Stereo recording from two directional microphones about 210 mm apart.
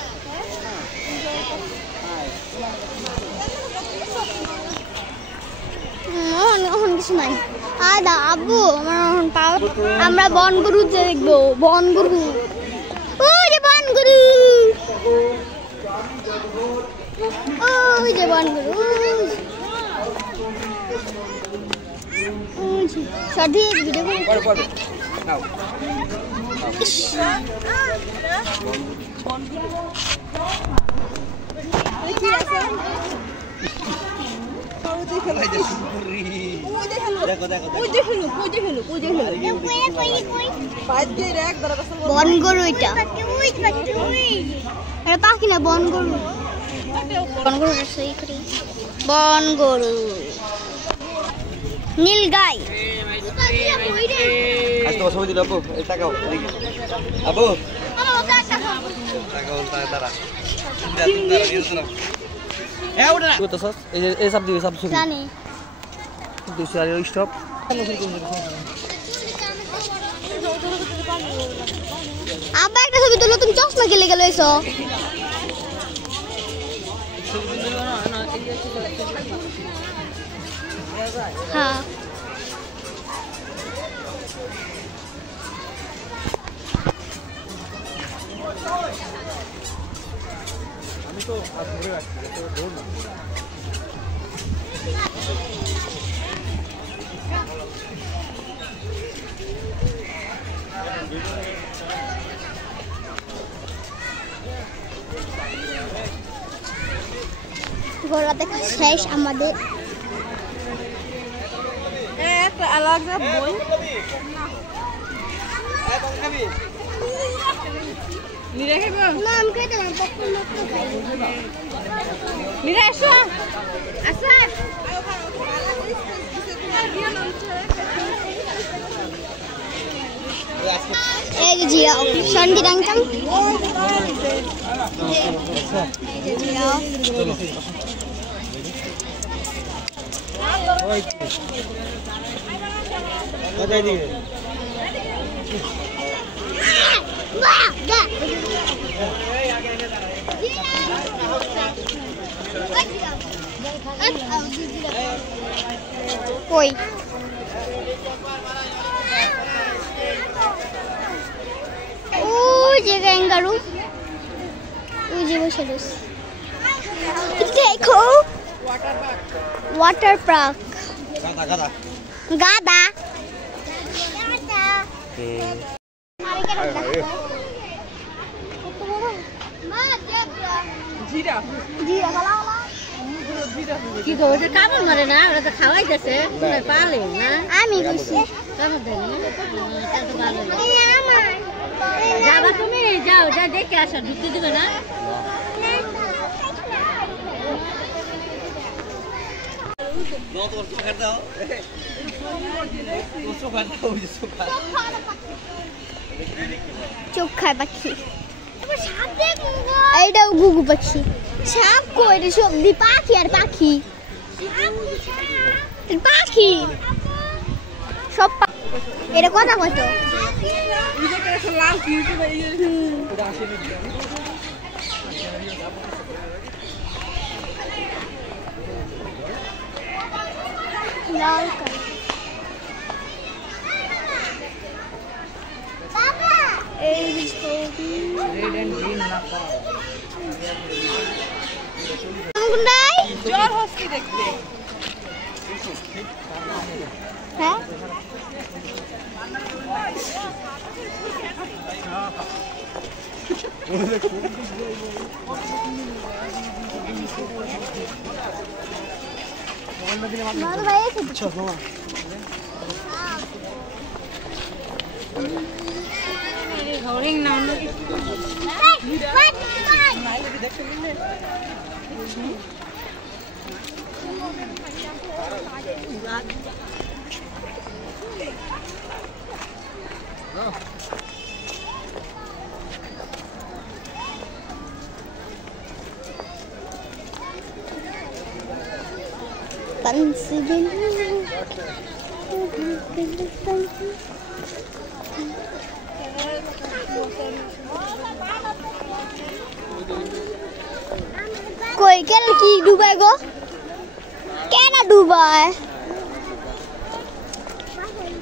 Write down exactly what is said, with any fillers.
কিছু নাই। আদা আব্বু আমরা বনগরু দেখবো। বনগরু ওই যে বনগরু, ওই যে বনগরু সঠিক ভিডিও করে বনগরু। এটা পাখি না, বনগরু। বনগরু বনগরু নীল গাই। স্টপ আব্বা একটা ছবি তুলো। তুমি চশমা গেলে গেল এসো। হ্যাঁ আমি তো ধরে রাখছি দৌড় না। ঘোড়া দেখা শেষ আমাদের। একটা আলাদা বই নিরে খাইব না, আমি খাইতে না, পপকর্ন মত খাই। নিরে আসো আসা এই যে জিয়া শান্তি ডাংচাং। এই যে জিয়া ওই কোথায় দিকে বাহ দা এই আগে আগে দাঁড়া। কই ওই যে ক্যাঙ্গারু, ওই যে বসে রয়েছে। দেখো ওয়াটার পার্ক। গাদা গাদা গাদা Hmm. কি খবর কাপড় মারে না ওরা তো খাওয়াইতেছে পালে না আমি কাপড় দেয় যাবা তুমি যাও যা দেখে আসা ঢুকতে দিবে না চোখ খায় পাখি এইটাও গুগু পাখি সাপ কই রে সবদি পাখি আর পাখি পাখি সব এটা কথা কত লাল এই ছবি রেড এন্ড গ্রিন লাপা নাই জ্বর হচ্ছে দেখতে হ্যাঁ মার ভাই আচ্ছা মামা হরিং নাম না কি মাইলে কি দেখতে মিললে Tansibil कोई क्या की डूबे गो क्या ना डूबा है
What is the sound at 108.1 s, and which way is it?
Speech, 15° right (ahead or behind).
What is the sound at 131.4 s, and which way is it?
Speech, 20° left (ahead or behind).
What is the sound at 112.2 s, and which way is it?
Hubbub, 40° left (ahead or behind).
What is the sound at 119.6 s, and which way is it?
Children playing, 40° left (ahead or behind).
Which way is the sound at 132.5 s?
Centre (ahead or behind).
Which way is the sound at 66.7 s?
35° left (ahead or behind).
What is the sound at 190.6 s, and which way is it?
Children playing, 35° left (ahead or behind).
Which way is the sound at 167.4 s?
25° left (ahead or behind).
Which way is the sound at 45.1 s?
15° left (ahead or behind).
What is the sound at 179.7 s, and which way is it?
Children playing, 15° left (ahead or behind).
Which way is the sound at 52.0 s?
5° left (ahead or behind).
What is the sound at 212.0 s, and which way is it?
Speech, 45° left (ahead or behind).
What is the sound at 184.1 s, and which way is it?
A woman's voice, 45° left (ahead or behind).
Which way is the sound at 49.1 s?
5° left (ahead or behind).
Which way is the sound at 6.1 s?
20° right (ahead or behind).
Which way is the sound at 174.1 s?
25° left (ahead or behind).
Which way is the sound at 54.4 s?
10° right (ahead or behind).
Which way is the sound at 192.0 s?
35° left (ahead or behind).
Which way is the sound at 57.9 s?
15° left (ahead or behind).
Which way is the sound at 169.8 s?
5° left (ahead or behind).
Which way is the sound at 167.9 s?
5° left (ahead or behind).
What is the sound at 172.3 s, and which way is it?
Speech, 5° left (ahead or behind).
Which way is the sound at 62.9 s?
25° left (ahead or behind).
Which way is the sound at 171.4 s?
40° left (ahead or behind).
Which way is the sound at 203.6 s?
25° right (ahead or behind).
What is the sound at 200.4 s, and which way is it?
Speech, 35° right (ahead or behind).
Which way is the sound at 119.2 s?
20° left (ahead or behind).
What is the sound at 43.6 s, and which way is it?
Speech, 35° left (ahead or behind).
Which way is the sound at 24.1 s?
45° right (ahead or behind).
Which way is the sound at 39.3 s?
25° left (ahead or behind).